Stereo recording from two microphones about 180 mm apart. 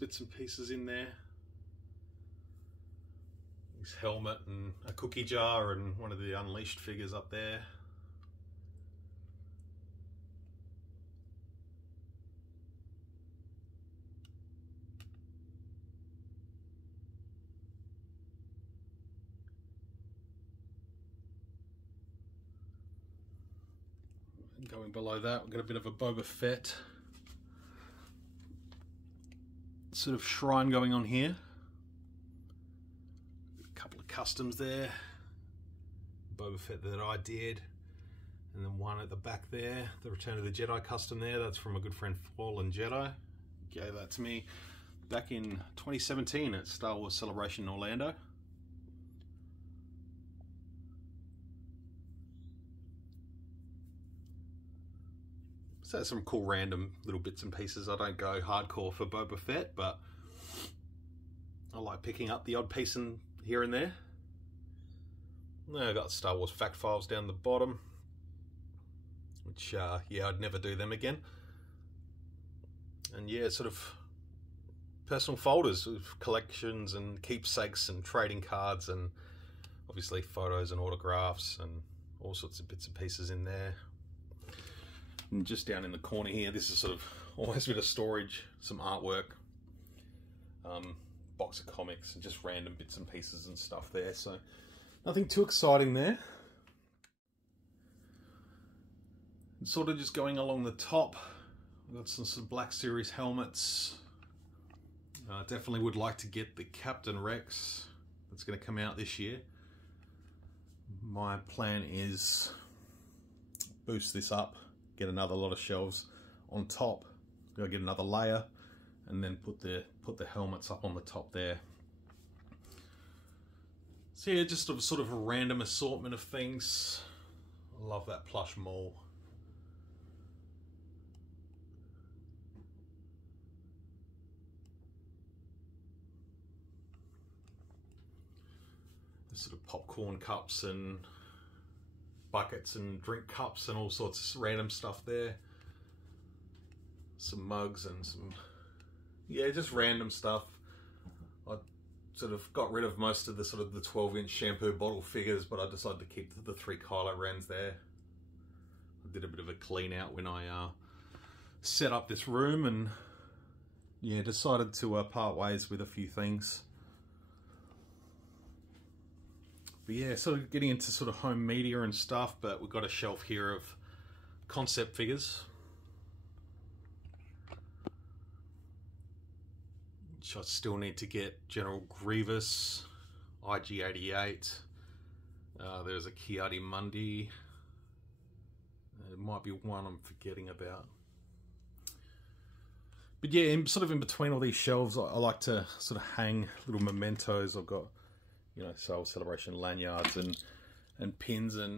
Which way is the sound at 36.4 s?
Centre (ahead or behind).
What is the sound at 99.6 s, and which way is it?
Speech, 5° right (ahead or behind).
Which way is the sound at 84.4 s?
Centre (ahead or behind).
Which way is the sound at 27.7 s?
Centre (ahead or behind).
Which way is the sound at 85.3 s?
5° left (ahead or behind).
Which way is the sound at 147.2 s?
5° left (ahead or behind).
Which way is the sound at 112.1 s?
15° left (ahead or behind).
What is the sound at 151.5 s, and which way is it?
Speech, 10° left (ahead or behind).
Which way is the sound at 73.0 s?
Centre (ahead or behind).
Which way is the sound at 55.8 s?
Centre (ahead or behind).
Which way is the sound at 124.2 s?
Centre (ahead or behind).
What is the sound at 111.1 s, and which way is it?
Speech, 15° left (ahead or behind).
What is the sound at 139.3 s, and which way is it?
Speech, 5° left (ahead or behind).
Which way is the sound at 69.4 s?
Centre (ahead or behind).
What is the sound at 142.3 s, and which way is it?
Speech, 10° left (ahead or behind).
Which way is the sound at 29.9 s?
5° left (ahead or behind).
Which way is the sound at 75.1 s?
Centre (ahead or behind).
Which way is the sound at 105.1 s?
10° left (ahead or behind).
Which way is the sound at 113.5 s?
15° left (ahead or behind).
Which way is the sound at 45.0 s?
Centre (ahead or behind).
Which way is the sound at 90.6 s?
5° left (ahead or behind).